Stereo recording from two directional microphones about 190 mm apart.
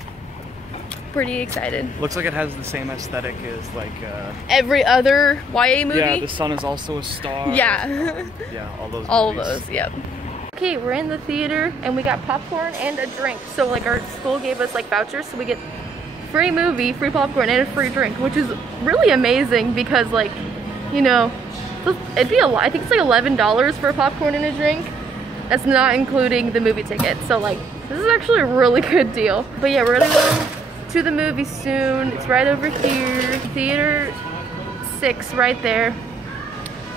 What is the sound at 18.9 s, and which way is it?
Speech, 5° right (ahead or behind).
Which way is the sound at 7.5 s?
5° left (ahead or behind).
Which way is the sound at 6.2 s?
25° right (ahead or behind).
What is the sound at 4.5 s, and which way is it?
Speech, centre (ahead or behind).